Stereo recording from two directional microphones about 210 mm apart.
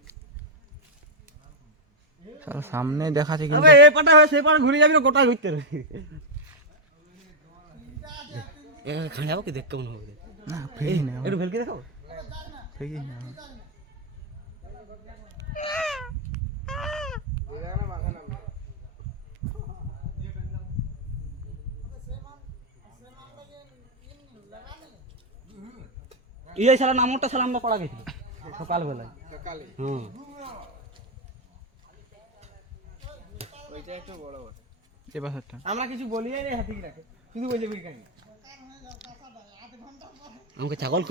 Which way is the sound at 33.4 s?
30° right (ahead or behind).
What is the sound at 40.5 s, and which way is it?
Speech, 55° right (ahead or behind).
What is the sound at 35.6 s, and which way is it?
A man's voice, 30° right (ahead or behind).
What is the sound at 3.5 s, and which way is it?
A man's voice, 55° right (ahead or behind).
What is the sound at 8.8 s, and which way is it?
A man's voice, 55° right (ahead or behind).